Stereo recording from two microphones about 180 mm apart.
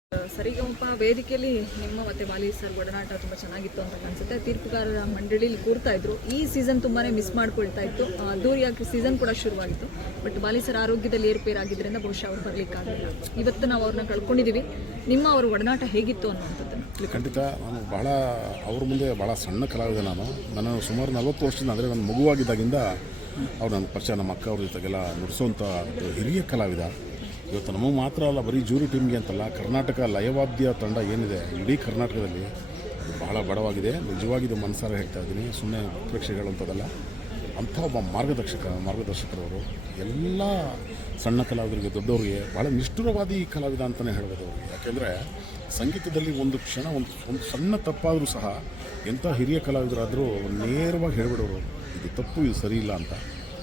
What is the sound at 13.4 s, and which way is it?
Speech, 70° left (ahead or behind).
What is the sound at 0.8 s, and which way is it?
Speech, 70° left (ahead or behind).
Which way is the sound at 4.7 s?
65° left (ahead or behind).